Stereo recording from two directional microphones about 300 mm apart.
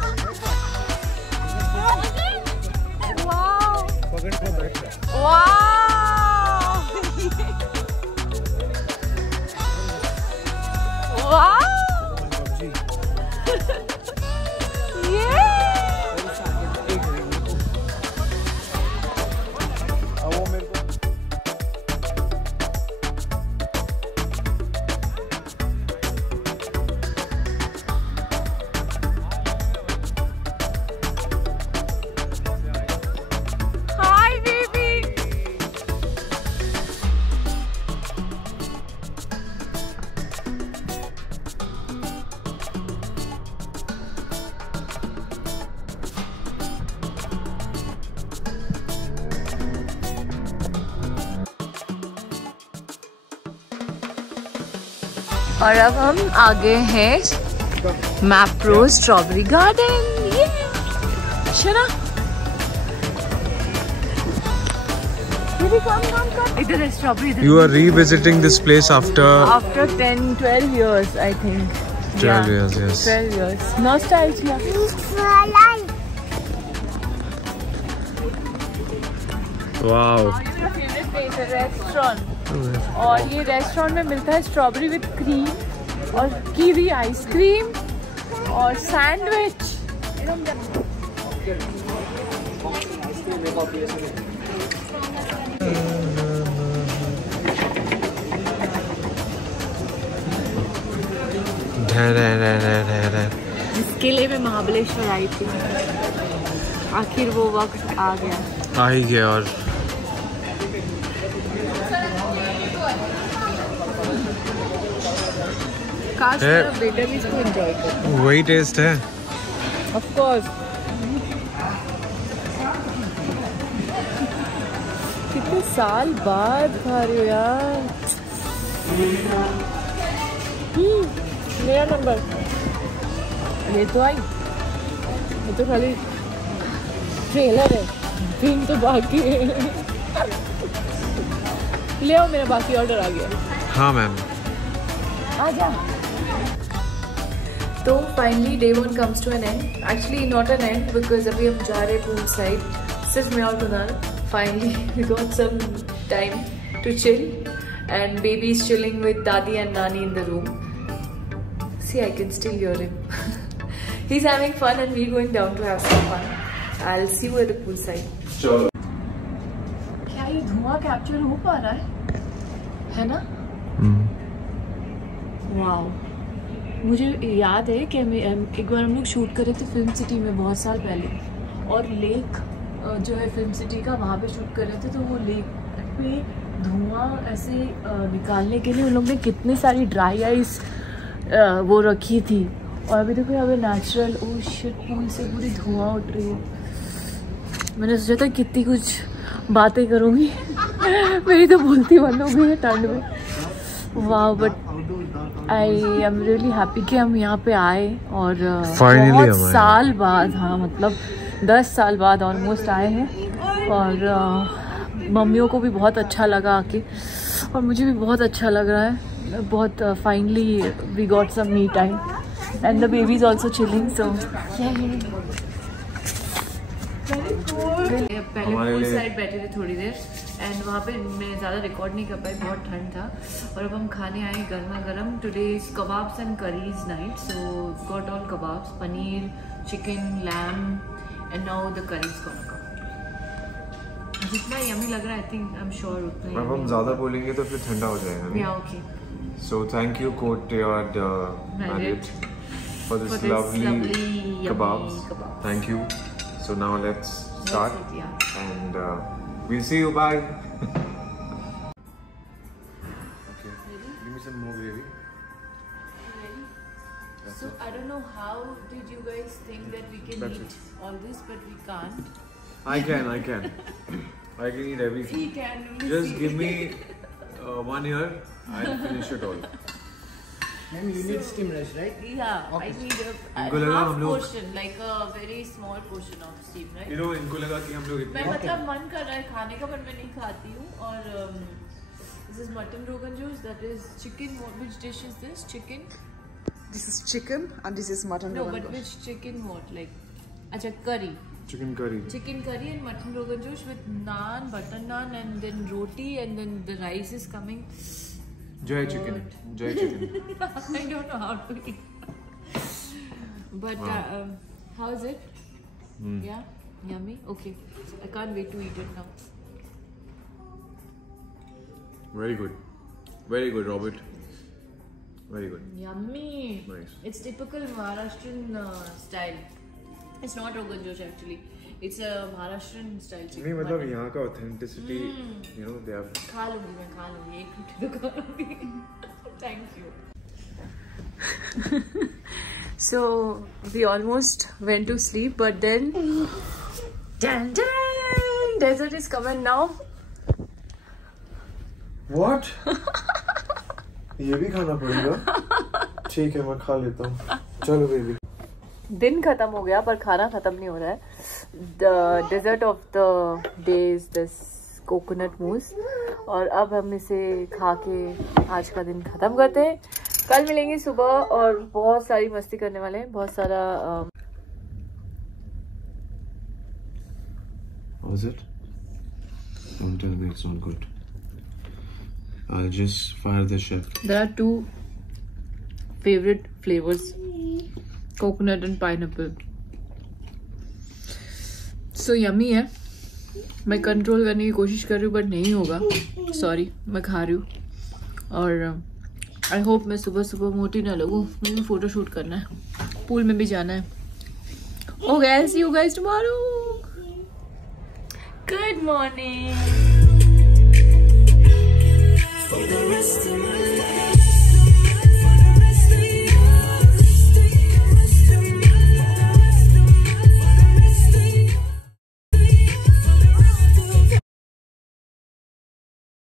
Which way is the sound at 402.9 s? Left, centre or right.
Centre.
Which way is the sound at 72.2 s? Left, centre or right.
Centre.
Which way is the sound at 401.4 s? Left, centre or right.
Centre.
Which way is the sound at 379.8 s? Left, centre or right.
Left.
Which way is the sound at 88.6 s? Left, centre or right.
Centre.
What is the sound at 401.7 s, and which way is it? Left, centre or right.
Speech, centre.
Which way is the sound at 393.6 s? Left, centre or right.
Centre.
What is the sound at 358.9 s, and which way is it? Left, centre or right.
A woman's voice, centre.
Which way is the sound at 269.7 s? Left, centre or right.
Centre.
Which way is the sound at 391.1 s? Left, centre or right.
Centre.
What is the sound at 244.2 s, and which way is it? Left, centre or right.
Speech, centre.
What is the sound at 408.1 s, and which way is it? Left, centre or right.
Speech, centre.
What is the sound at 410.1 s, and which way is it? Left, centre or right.
Music, left.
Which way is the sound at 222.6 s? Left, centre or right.
Centre.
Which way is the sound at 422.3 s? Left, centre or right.
Left.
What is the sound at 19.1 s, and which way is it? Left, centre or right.
Music, centre.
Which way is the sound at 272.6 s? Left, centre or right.
Centre.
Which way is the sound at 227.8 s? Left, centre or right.
Centre.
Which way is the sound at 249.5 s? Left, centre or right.
Centre.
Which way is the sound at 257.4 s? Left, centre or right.
Centre.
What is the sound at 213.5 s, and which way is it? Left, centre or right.
Speech, centre.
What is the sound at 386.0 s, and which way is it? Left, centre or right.
Speech, centre.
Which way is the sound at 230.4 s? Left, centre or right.
Centre.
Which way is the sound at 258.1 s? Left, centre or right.
Centre.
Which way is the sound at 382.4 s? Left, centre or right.
Left.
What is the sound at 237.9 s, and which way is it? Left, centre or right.
A woman's voice, centre.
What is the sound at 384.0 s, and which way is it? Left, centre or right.
Speech, centre.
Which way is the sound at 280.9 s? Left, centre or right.
Centre.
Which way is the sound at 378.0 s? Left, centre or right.
Left.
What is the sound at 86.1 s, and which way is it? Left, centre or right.
Speech, centre.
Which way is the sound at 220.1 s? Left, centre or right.
Centre.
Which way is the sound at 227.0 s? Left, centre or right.
Centre.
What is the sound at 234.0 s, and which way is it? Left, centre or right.
Speech, centre.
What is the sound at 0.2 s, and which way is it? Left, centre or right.
Music, centre.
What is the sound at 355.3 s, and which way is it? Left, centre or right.
Chuckle, centre.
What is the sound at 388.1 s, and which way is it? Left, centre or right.
Speech, centre.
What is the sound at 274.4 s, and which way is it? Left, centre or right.
A woman's voice, centre.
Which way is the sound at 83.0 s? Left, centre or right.
Centre.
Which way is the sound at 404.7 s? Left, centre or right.
Centre.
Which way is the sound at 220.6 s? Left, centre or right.
Centre.